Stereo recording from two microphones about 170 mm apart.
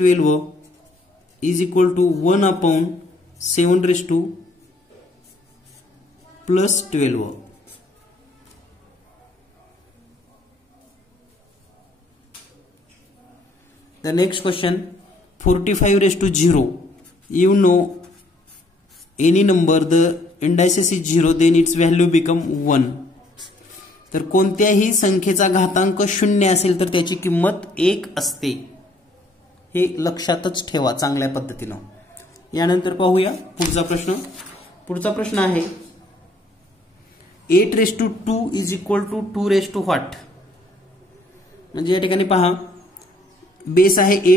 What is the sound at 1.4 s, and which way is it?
A man's voice, 45° left (ahead or behind).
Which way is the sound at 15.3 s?
45° left (ahead or behind).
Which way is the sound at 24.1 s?
50° left (ahead or behind).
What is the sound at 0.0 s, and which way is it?
A man's voice, 50° left (ahead or behind).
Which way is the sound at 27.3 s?
10° left (ahead or behind).